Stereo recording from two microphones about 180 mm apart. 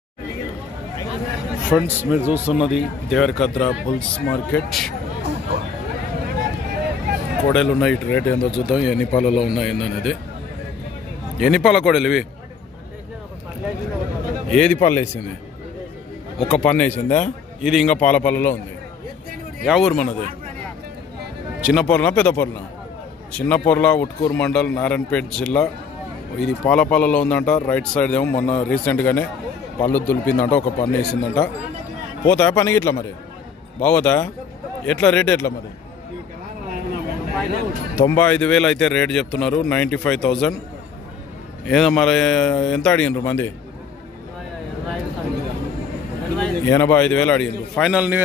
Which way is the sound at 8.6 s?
5° right (ahead or behind).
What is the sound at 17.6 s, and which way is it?
A man's voice, centre (ahead or behind).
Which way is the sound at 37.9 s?
15° left (ahead or behind).